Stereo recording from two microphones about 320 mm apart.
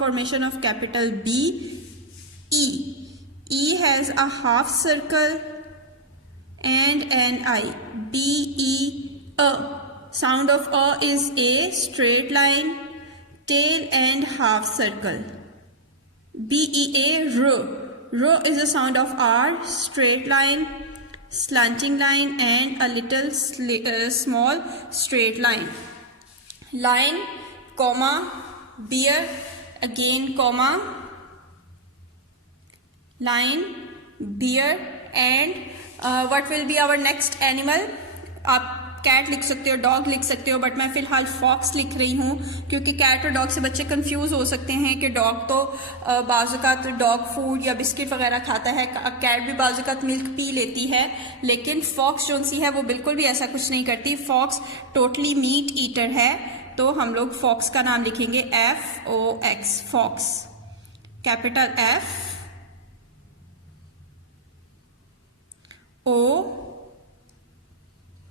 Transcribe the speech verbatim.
Formation of capital B, E. E has a half circle and an I. B, E, A. Sound of A is A, straight line, tail and half circle. B, E, A, R. R is a sound of R, straight line, slanting line and a little uh, small straight line. Line, comma, bear, again comma, line, bear and uh, what will be our next animal? Up cat लिख सकते हो, dog लिख सकते हो, but मैं फिलहाल fox लिख रही हूँ क्योंकि कैट और डॉग से बच्चे कंफ्यूज हो सकते हैं कि डॉग तो बाज़-औक़ात डॉग फूड या बिस्किट वगैरह खाता है, कैट भी बाज़-औक़ात मिल्क पी लेती है, लेकिन फॉक्स जो सी है वो बिल्कुल भी ऐसा कुछ नहीं करती। फॉक्स टोटली मीट ईटर है, तो हम लोग फॉक्स का नाम लिखेंगे F O x, fox, capital F O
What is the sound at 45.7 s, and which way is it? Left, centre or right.
Mantra, centre.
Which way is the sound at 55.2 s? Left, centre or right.
Right.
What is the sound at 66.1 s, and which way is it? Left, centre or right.
A woman's voice, right.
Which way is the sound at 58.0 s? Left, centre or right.
Right.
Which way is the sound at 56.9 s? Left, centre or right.
Centre.